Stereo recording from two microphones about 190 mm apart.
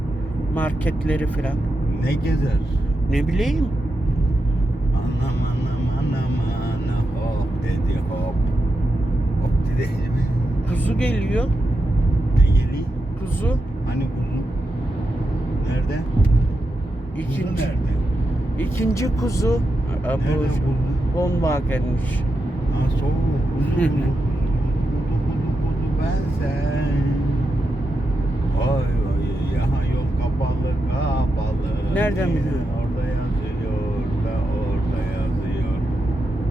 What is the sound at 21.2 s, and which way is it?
Speech, 15° left (ahead or behind).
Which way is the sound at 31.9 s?
10° left (ahead or behind).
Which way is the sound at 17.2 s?
10° left (ahead or behind).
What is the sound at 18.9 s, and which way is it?
Speech, 15° left (ahead or behind).